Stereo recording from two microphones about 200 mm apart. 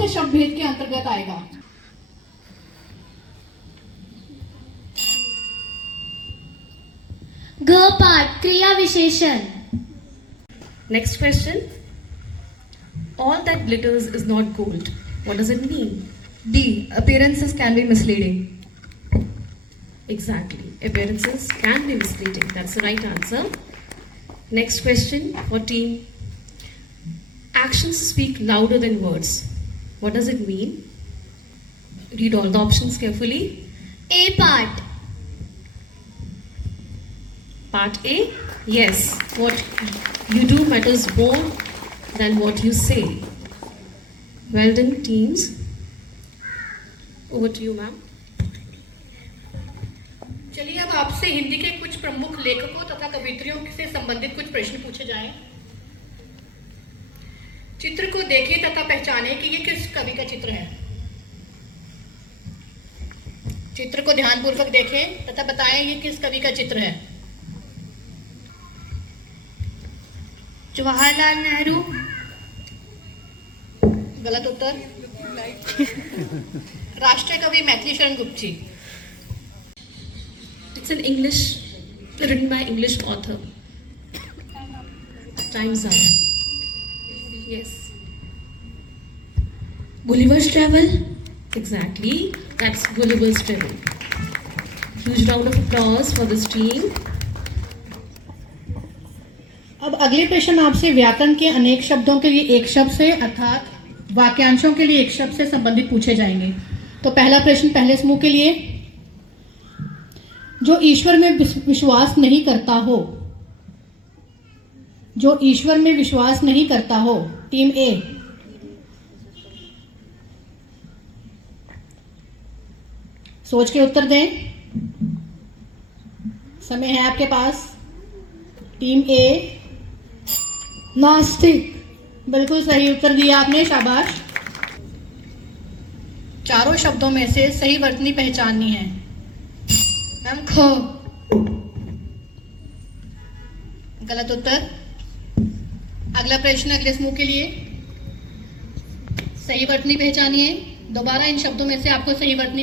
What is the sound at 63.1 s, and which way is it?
Speech, 45° right (ahead or behind).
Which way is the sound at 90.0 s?
50° right (ahead or behind).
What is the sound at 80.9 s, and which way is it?
A woman's voice, 50° right (ahead or behind).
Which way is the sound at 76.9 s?
45° right (ahead or behind).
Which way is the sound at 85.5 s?
50° right (ahead or behind).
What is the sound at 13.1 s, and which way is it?
A woman's voice, 50° right (ahead or behind).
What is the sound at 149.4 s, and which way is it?
A woman's voice, 55° right (ahead or behind).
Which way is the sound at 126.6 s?
30° right (ahead or behind).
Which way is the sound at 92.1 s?
65° left (ahead or behind).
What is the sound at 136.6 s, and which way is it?
A woman's voice, 45° right (ahead or behind).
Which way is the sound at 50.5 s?
55° right (ahead or behind).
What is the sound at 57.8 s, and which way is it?
A woman's voice, 55° right (ahead or behind).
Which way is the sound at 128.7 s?
30° right (ahead or behind).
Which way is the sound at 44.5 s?
45° right (ahead or behind).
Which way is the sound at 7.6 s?
45° right (ahead or behind).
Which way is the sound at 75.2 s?
50° left (ahead or behind).